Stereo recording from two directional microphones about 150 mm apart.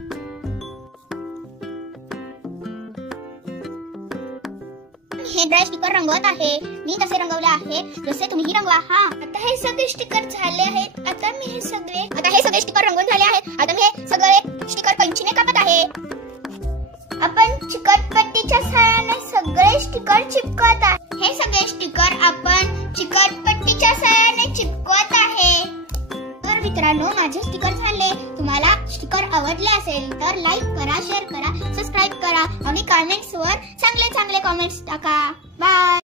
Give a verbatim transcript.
हे dry sticker रंगवत आहे. मी तसे रंगवले आहे जसे तुम्ही रंगवा. हा आता हे सगळे स्टिकर झाले आहेत. आता मी हे सगळे आता हे सगळे स्टिकर रंगवून झाले आहेत. आता मी हे सगळे स्टिकर कैंचीने कापत आहे. आपण चिकटपट्टीच्या सहाय्याने सगळे स्टिकर चिपकवत आहे. हे सगळे स्टिकर आपण चिकटपट्टीच्या सहाय्याने चिपकवत आहे. तर मित्रांनो, माझे स्टिकर झाले. तुम्हाला स्टिकर आवडले असेल तर लाईक करा, शेअर करा, सबस्क्राईब करा आणि कमेंट्स वर चांगले चांगले कमेंट्स टाका. बाय.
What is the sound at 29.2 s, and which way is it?
A child's voice, 40° right (ahead or behind).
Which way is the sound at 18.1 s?
20° right (ahead or behind).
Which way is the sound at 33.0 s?
40° right (ahead or behind).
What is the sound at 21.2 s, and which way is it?
Music, 35° left (ahead or behind).